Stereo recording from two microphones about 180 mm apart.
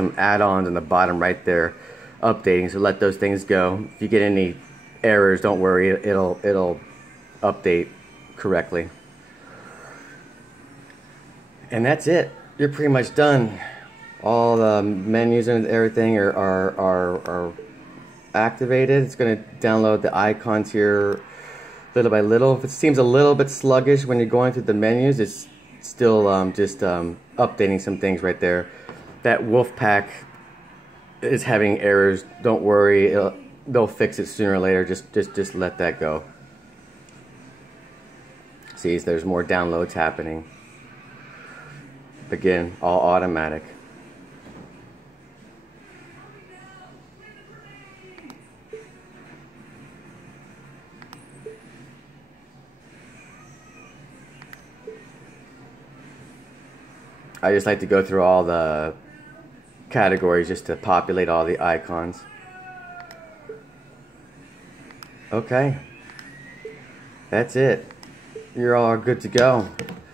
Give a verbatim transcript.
some add-ons in the bottom right there updating, so let those things go. If you get any errors, don't worry, it'll it'll update correctly. And that's it. You're pretty much done. All the menus and everything are are are, are activated. It's going to download the icons here little by little. If it seems a little bit sluggish when you're going through the menus, it's still um, just um, updating some things right there. That Wolfpack is having errors. Don't worry, it'll, they'll fix it sooner or later. Just just just let that go. See, there's more downloads happening. Again, all automatic. I just like to go through all the categories just to populate all the icons. Okay, that's it. You're all good to go.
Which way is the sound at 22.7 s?
5° right (ahead or behind).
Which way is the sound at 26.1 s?
20° right (ahead or behind).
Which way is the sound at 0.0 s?
Centre (ahead or behind).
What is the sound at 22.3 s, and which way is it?
Speech, 10° left (ahead or behind).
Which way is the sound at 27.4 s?
10° left (ahead or behind).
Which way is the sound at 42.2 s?
Centre (ahead or behind).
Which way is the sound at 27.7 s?
5° right (ahead or behind).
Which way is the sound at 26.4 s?
5° right (ahead or behind).